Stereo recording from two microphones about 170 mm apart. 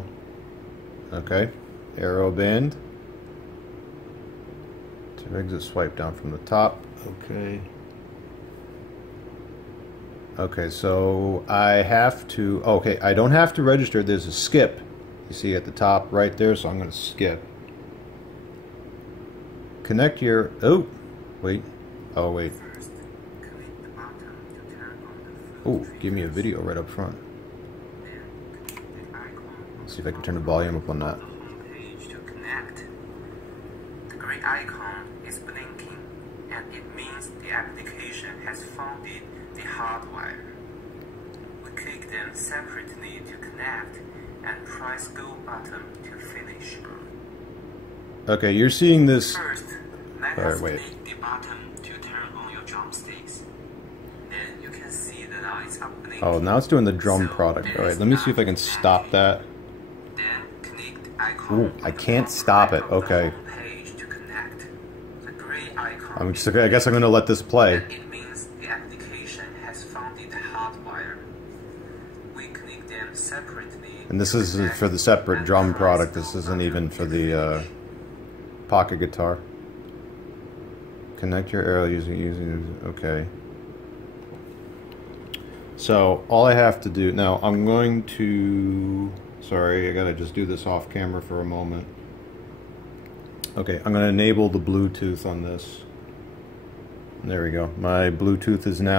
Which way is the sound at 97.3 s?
20° left (ahead or behind).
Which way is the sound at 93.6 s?
20° left (ahead or behind).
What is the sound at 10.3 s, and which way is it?
Speech, 20° left (ahead or behind).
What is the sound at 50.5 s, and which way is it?
Speech, 30° left (ahead or behind).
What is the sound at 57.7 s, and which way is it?
Speech, 35° left (ahead or behind).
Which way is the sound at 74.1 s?
20° left (ahead or behind).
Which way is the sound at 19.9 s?
20° left (ahead or behind).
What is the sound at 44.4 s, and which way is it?
A woman's voice, 15° left (ahead or behind).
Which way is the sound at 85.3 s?
45° left (ahead or behind).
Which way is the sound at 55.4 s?
15° left (ahead or behind).